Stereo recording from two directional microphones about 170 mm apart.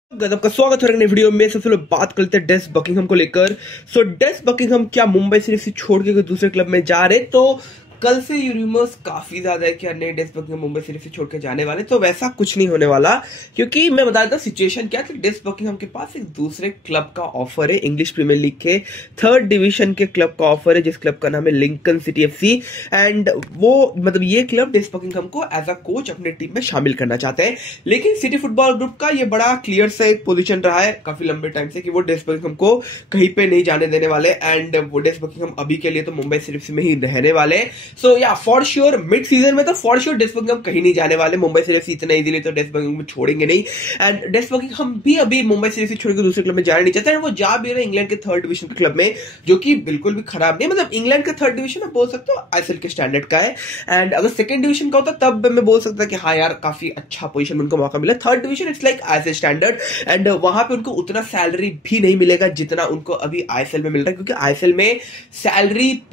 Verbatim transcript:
आपका स्वागत है नई वीडियो में। सबसे पहले बात करते हैं डेस बकिंघम को लेकर। सो डेस बकिंघम क्या मुंबई सिर्फ से छोड़ के दूसरे क्लब में जा रहे, तो कल से ये रूमर्स काफी ज्यादा है कि यार नहीं डेस बकिंघम मुंबई सिर्फ से छोड़ के जाने वाले। तो वैसा कुछ नहीं होने वाला, क्योंकि मैं बता देता सिचुएशन क्या था। डेस बकिंघम के पास एक दूसरे क्लब का ऑफर है, इंग्लिश प्रीमियर लीग के थर्ड डिवीजन के क्लब का ऑफर है, जिस क्लब का नाम है Lincoln city F C. And वो मतलब ये क्लब डेस बकिंघम को एज अ कोच अपने टीम में शामिल करना चाहते हैं। लेकिन सिटी फुटबॉल ग्रुप का ये बड़ा क्लियर सा एक पोजीशन रहा है काफी लंबे टाइम से कि वो डेस बकिंघम को कहीं पे नहीं जाने देने वाले। एंड वो डेस बकिंघम अभी के लिए तो मुंबई सिर्फ में ही रहने वाले। सो या फॉर श्योर मिड सीजन में तो फॉर श्योर डेस बकिंघम कहीं नहीं जाने वाले। मुंबई सिर्फ इतना इजीली तो डेस बकिंघम छोड़ेंगे नहीं। एंड डेस बकिंघम भी अभी मुंबई सिर्फ छोड़ के दूसरे क्लब में जाना नहीं चाहते। वो जा भी रहे इंग्लैंड के थर्ड डिवीजन के क्लब में, जो कि बिल्कुल भी खराब नहीं, मतलब इंग्लैंड का थर्ड डिवीजन आप बोल सकते हो आईएसएल के स्टैंडर्ड का है। एंड अगर सेकंड डिवीजन का होता तब मैं बोल सकता कि हाँ यार काफी अच्छा पोजीशन में उनको मौका मिला। Third division it's like ISL standard, and वहां पे उनको उतना सैलरी भी नहीं मिलेगा जितना उनको अभी आईएसएल में मिल रहा है, क्योंकि आईएसएल में सैलरी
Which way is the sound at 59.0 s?
35° left (ahead or behind).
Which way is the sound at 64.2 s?
20° left (ahead or behind).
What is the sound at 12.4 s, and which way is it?
A man's voice, 20° left (ahead or behind).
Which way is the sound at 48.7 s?
20° left (ahead or behind).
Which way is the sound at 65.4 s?
35° left (ahead or behind).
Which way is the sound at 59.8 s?
15° left (ahead or behind).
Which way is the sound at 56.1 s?
30° left (ahead or behind).